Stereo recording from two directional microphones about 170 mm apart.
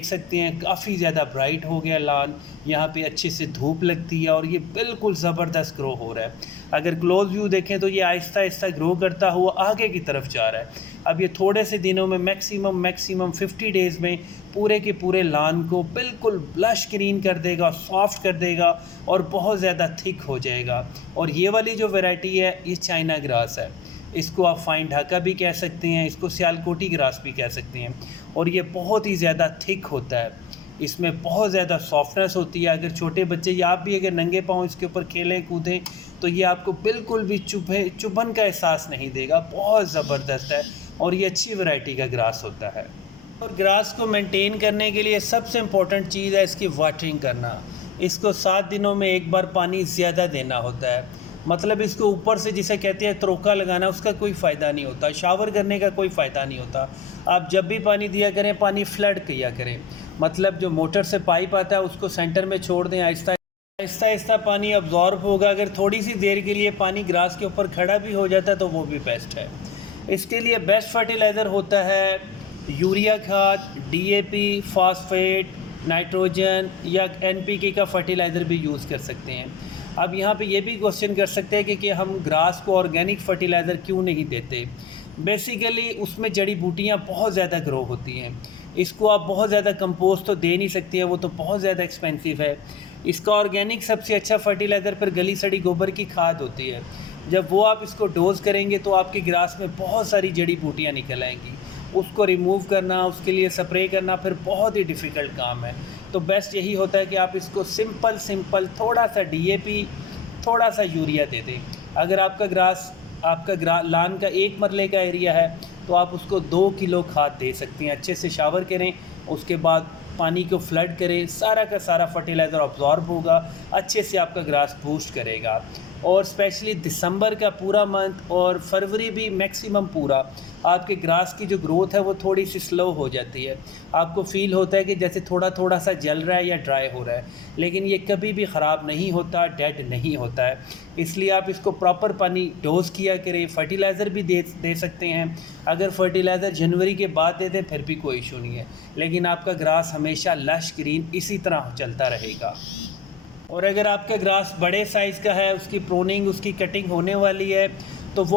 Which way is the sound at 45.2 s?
45° left (ahead or behind).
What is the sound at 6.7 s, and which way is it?
Speech, 5° left (ahead or behind).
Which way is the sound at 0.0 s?
25° left (ahead or behind).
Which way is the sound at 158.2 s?
25° left (ahead or behind).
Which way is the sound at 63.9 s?
40° left (ahead or behind).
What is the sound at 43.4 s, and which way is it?
A man's voice, 45° left (ahead or behind).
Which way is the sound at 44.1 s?
65° left (ahead or behind).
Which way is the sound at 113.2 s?
25° left (ahead or behind).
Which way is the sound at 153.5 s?
25° left (ahead or behind).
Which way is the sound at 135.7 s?
25° left (ahead or behind).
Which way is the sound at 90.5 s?
30° left (ahead or behind).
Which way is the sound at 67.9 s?
40° left (ahead or behind).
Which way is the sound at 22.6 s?
15° left (ahead or behind).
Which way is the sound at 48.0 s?
40° left (ahead or behind).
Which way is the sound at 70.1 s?
20° left (ahead or behind).